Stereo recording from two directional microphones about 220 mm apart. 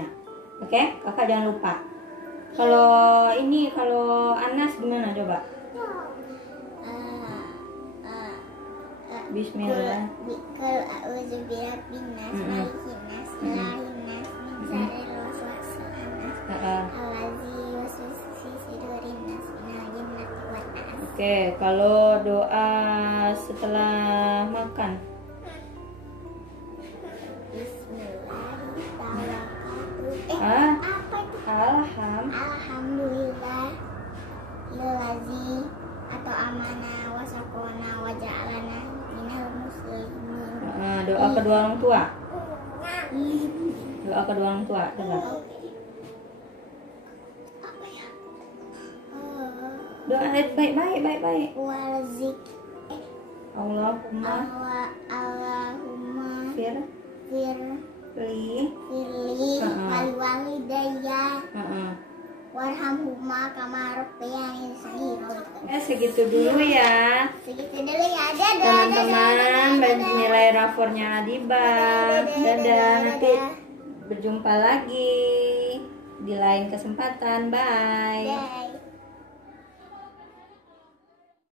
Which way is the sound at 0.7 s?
35° right (ahead or behind).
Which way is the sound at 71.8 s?
10° right (ahead or behind).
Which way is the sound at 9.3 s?
35° right (ahead or behind).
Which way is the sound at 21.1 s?
35° right (ahead or behind).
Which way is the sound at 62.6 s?
15° right (ahead or behind).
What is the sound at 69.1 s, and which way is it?
A woman's voice, 35° right (ahead or behind).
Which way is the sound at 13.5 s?
20° right (ahead or behind).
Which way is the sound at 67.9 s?
15° right (ahead or behind).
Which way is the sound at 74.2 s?
40° right (ahead or behind).